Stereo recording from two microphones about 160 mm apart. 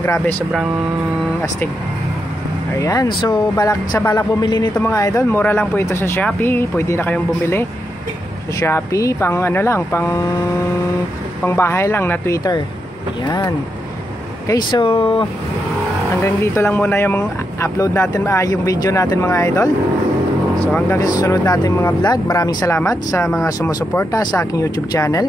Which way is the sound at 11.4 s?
15° left (ahead or behind).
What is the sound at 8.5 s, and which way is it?
Speech, 20° left (ahead or behind).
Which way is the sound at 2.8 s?
20° left (ahead or behind).